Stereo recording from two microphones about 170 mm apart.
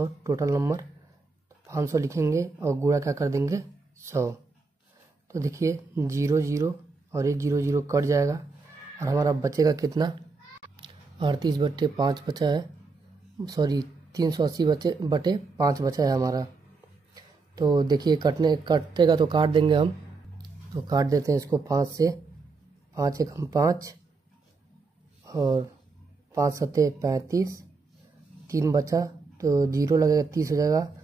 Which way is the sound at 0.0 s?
20° right (ahead or behind).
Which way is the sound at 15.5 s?
20° right (ahead or behind).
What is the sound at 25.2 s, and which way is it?
Speech, 20° right (ahead or behind).